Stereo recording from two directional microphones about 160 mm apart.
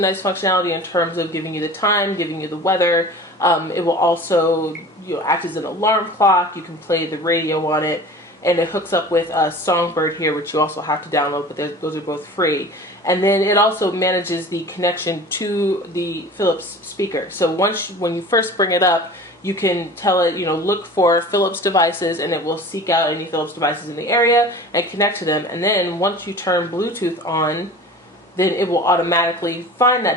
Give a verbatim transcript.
Nice functionality in terms of giving you the time, giving you the weather. Um, it will also, you know, act as an alarm clock. You can play the radio on it, and it hooks up with uh, Songbird here, which you also have to download, but those are both free. And then it also manages the connection to the Philips speaker. So once, when you first bring it up, you can tell it, you know, look for Philips devices, and it will seek out any Philips devices in the area and connect to them. And then once you turn Bluetooth on, then it will automatically find that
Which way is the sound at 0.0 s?
15° left (ahead or behind).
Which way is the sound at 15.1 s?
20° left (ahead or behind).